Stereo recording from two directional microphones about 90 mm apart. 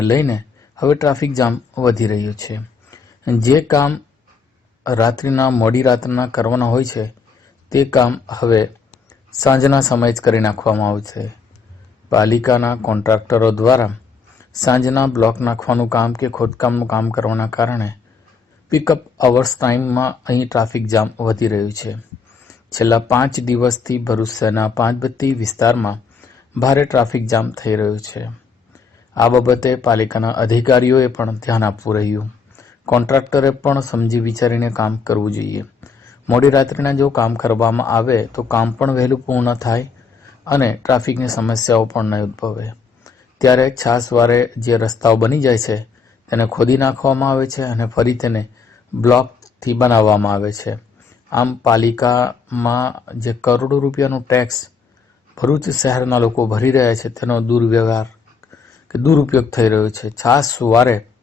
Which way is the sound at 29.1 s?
40° left (ahead or behind).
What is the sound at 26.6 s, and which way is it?
Speech, 40° left (ahead or behind).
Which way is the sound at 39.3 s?
25° left (ahead or behind).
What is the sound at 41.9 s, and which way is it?
Speech, 25° left (ahead or behind).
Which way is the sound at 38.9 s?
35° left (ahead or behind).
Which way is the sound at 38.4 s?
25° left (ahead or behind).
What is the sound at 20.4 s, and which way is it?
Speech, 40° left (ahead or behind).